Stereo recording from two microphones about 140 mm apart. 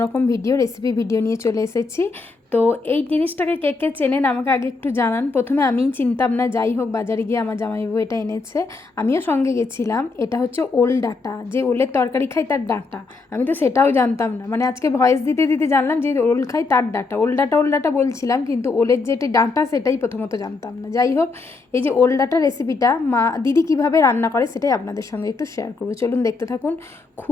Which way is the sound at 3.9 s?
15° left (ahead or behind).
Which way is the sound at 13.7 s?
15° left (ahead or behind).